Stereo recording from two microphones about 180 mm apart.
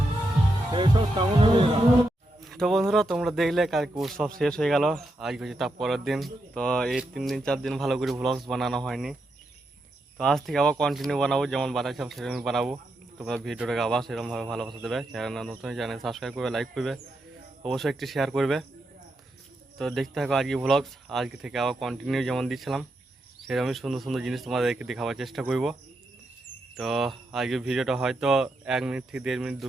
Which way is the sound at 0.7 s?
25° right (ahead or behind).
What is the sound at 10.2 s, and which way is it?
Speech, centre (ahead or behind).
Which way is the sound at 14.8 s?
Centre (ahead or behind).